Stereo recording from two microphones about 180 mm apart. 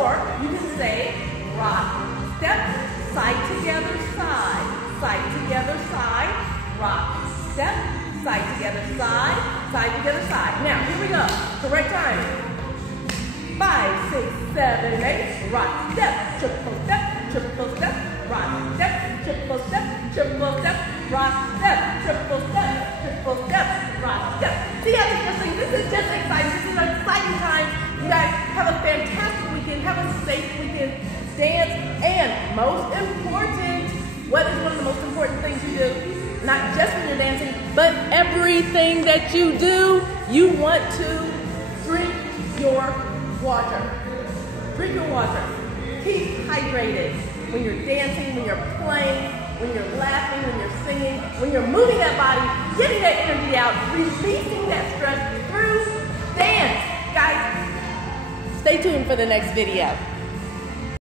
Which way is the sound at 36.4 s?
15° right (ahead or behind).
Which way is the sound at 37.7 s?
20° right (ahead or behind).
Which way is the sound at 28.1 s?
15° right (ahead or behind).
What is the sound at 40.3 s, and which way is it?
Speech, 30° right (ahead or behind).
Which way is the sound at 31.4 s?
15° right (ahead or behind).